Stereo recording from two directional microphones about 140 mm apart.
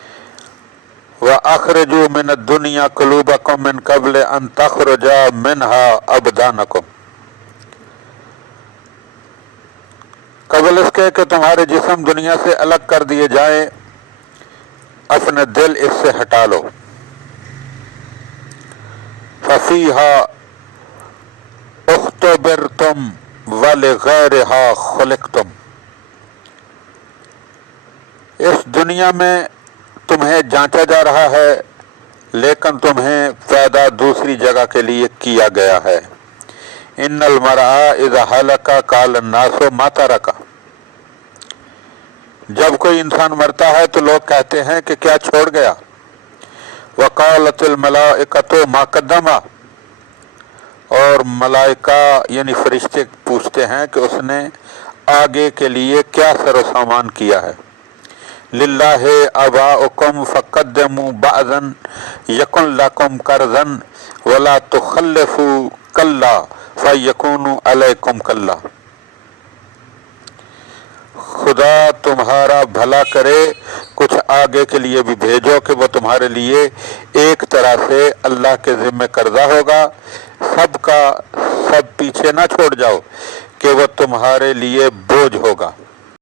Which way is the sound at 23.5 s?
90° right.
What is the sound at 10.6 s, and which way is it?
A man's voice, 90° right.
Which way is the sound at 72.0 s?
90° right.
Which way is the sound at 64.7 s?
90° right.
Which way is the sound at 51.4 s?
90° right.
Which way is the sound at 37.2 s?
90° right.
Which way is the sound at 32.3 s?
90° right.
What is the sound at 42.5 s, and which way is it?
Speech, 90° right.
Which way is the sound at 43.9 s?
90° right.